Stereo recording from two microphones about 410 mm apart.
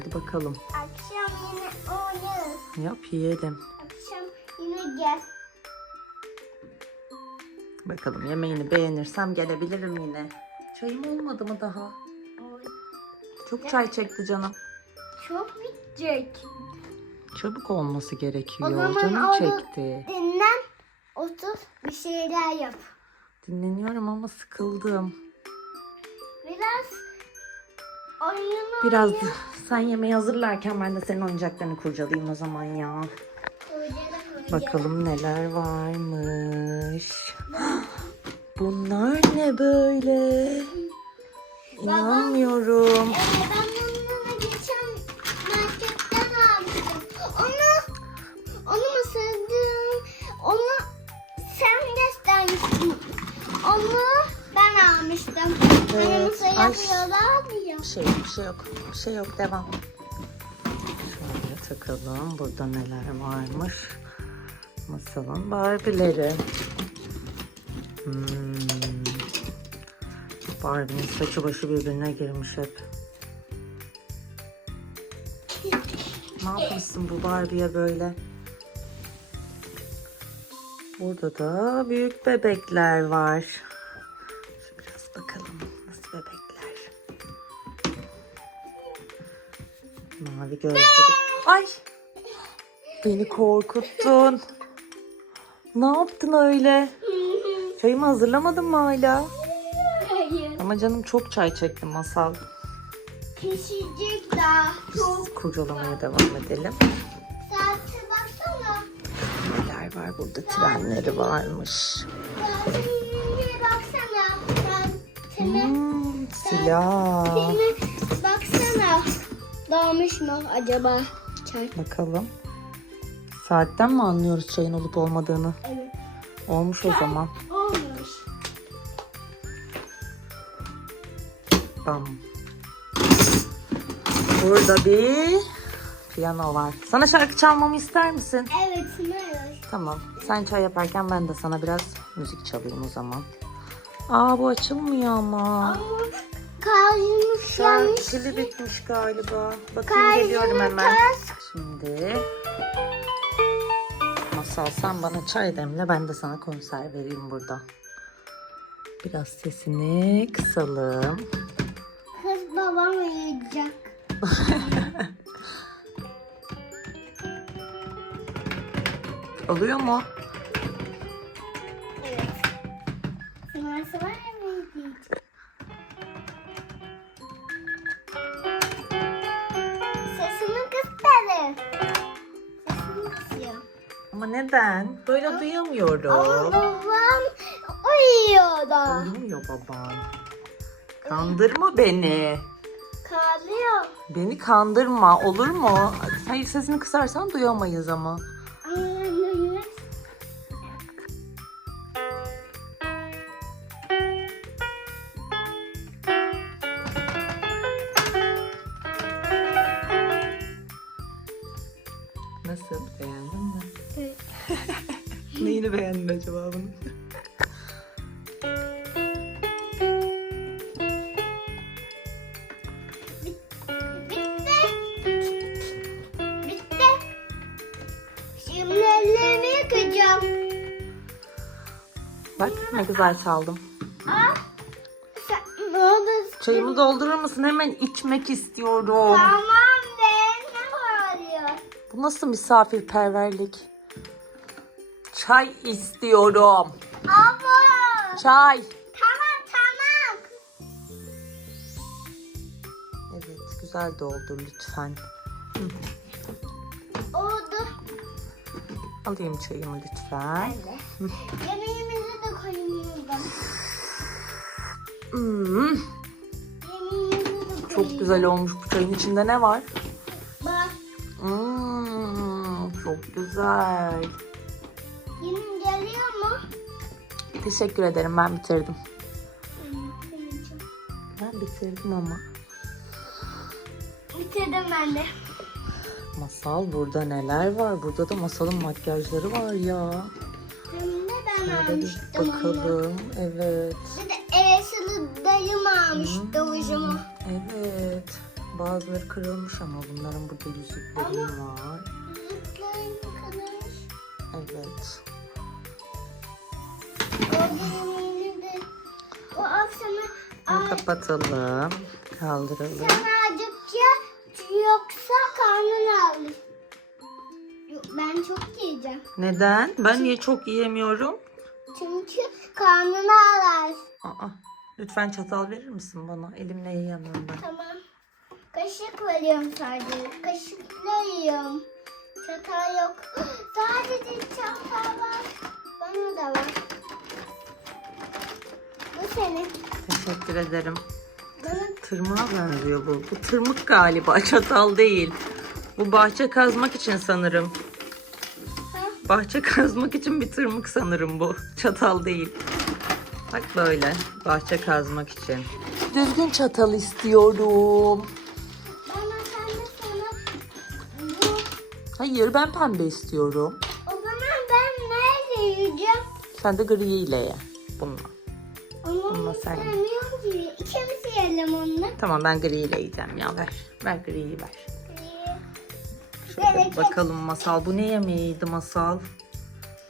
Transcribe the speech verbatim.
Hadi bakalım. Akşam yine oynarız. Yap yiyelim. Akşam yine gel. Bakalım yemeğini beğenirsem gelebilirim yine. Çayım olmadı mı daha? Oy. Çok çay çekti canım. Çok bitecek. Çabuk olması gerekiyor. O zaman canım çekti. Dinlen, otur, bir şeyler yap. Dinleniyorum ama sıkıldım. Biraz oyun Biraz oyun. Sen yemeği hazırlarken ben de senin oyuncaklarını kurcalayayım o zaman ya. Kurcala, bakalım neler varmış. Bunlar ne böyle? İnanmıyorum. Babam, e, ben bunları geçen marketten almıştım. Onu, onu mu sevdim? Onu sen göstermiştin. Onu ben almıştım. Evet. Hani yapıyorlar ya. Bir şey yok, bir şey yok. Bir şey yok, devam. Şöyle takalım. Burada neler varmış? Masalın Barbie'leri. Hmm. Barbie'nin saçı başı birbirine girmiş hep. Ne yapmışsın bu Barbie'ye böyle? Burada da büyük bebekler var. Şu biraz bakalım nasıl bebekler. Mavi gözlü. Ay! Beni korkuttun. Ne yaptın öyle? Çayımı hazırlamadın mı hala? Hayır. Ama canım çok çay çekti Masal. Pişecek daha. Biz kurcalamaya devam edelim. Saate baksana. Neler var burada? Trenleri varmış. Saatine baksana. Saatine. Hmm, silah. Saatine baksana. Doğmuş mu acaba çay? Bakalım. Saatten mi anlıyoruz çayın olup olmadığını? Evet. Olmuş o zaman. Olmuş. Bam. Burada bir piyano var. Sana şarkı çalmamı ister misin? Evet, evet. Tamam. Sen çay yaparken ben de sana biraz müzik çalayım o zaman. Aa, bu açılmıyor ama. Ama kalbimiz yanlış. Şarkı bitmiş galiba. Bakayım, kalbimiz geliyorum hemen. Ters. Şimdi Masal, sen bana çay demle, ben de sana konser vereyim burada. Biraz sesini kısalım. Kız babam uyuyacak. Oluyor mu? Evet. Siması var mı? Sesini kısarım. Sesini kısıyorum. Ama neden? Böyle ama, duyamıyorum. Ama babam uyuyor da. Uyumuyor baban. Kandırma beni. Kandırıyor. Beni kandırma, olur mu? Hayır, sesini kısarsan duyamayız ama. Nasıl? Beğendin mi? Evet. Neyini beğendin acaba bunu? Bak ne güzel çaldım. Aa, sen, ne oldu? Çayımı doldurur musun? Hemen içmek istiyorum. Tamam be, ne bağırıyor? Bu nasıl misafirperverlik? Çay istiyorum. Abla. Çay. Tamam tamam. Evet, güzel doldur lütfen. Hı. Oldu. Alayım çayımı lütfen. Yemeğimizi de koyayım ben. Hmm. Yemeğimizi de koyayım. Çok güzel olmuş. Bu çayın içinde ne var? Bak. Hmm, çok güzel. Yemin geliyor mu? Teşekkür ederim. Ben bitirdim. Ben bitirdim ama. Bitirdim ben de. Masal, burada neler var? Burada da Masal'ın makyajları var ya. Hem de ben şöyle almıştım. Bakalım. Onu. Evet. Bir de Eres'li dayım almıştı ucumu. Evet. Bazıları kırılmış ama bunların burada yüzükleri ama var. Yüzüklerim kırılmış. Evet. O, o akşamı kapatalım. Kaldıralım. Sen acıkça yoksa karnın ağrır. Ben çok yiyeceğim. Neden? Ben çünkü, niye çok yiyemiyorum? Çünkü karnın ağrır. Aa, lütfen çatal verir misin bana? Elimle yiyemem ben. Tamam. Kaşık veriyorum sadece. Kaşıkla yiyorum. Çatal yok. Sadece çatal var. Bana da var. Bu senin. Teşekkür ederim. Tırmığa benziyor bu. Bu tırmık galiba. Çatal değil. Bu bahçe kazmak için sanırım. Ha? Bahçe kazmak için bir tırmık sanırım bu. Çatal değil. Bak böyle. Bahçe kazmak için. Düzgün çatal istiyorum. Bana sen de sana bu... Hayır, ben pembe istiyorum. O zaman ben nerede yiyeceğim? Sen de griyle ye. Bununla. Ama bununla sen sevmiyorum ki. İkimiz yiyelim onunla. Tamam, ben griyle yiyeceğim ya. Ver. Ver griyi ver. Şöyle bakalım Masal. Bu ne yemeğiydi Masal?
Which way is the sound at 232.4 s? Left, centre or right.
Centre.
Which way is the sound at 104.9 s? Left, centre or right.
Centre.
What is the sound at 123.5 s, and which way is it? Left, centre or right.
Speech, centre.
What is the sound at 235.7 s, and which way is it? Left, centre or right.
Music, centre.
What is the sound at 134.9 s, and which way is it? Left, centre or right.
Speech, centre.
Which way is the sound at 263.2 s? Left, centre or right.
Centre.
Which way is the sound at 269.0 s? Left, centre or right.
Centre.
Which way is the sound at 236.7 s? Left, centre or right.
Centre.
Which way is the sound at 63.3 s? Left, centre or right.
Centre.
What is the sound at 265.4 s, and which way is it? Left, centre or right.
Speech, centre.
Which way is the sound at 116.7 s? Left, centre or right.
Centre.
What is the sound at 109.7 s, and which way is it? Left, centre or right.
A child's voice, centre.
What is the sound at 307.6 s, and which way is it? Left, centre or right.
Speech, centre.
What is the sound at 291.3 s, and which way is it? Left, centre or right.
Music, left.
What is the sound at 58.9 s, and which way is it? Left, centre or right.
Speech, centre.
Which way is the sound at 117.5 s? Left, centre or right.
Left.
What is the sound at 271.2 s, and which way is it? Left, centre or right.
Music, centre.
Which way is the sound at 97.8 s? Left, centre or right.
Centre.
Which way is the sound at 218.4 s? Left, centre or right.
Centre.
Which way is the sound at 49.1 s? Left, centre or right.
Left.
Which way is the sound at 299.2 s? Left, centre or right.
Centre.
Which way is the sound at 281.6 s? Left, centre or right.
Right.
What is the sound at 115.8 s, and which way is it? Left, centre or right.
Music, centre.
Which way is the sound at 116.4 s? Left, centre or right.
Left.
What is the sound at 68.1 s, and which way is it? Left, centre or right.
Speech, centre.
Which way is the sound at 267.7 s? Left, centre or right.
Centre.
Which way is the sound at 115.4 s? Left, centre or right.
Left.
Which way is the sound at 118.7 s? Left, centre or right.
Left.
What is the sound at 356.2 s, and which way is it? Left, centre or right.
Speech, centre.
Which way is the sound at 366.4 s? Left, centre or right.
Centre.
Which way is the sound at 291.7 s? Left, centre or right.
Centre.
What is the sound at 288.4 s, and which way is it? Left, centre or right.
Speech, centre.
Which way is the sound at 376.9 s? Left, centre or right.
Centre.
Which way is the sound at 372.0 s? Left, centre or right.
Centre.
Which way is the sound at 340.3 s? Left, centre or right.
Centre.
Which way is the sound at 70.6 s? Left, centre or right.
Centre.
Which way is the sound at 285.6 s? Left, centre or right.
Centre.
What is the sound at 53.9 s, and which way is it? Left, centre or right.
Child singing, centre.